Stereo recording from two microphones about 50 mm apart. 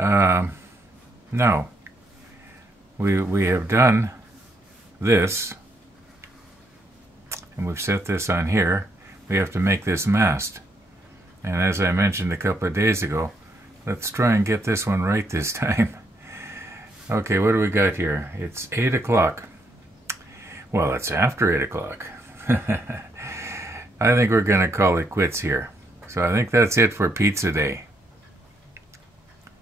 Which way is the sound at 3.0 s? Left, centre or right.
Right.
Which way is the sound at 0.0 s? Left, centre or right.
Right.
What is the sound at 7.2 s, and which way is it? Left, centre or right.
Speech, right.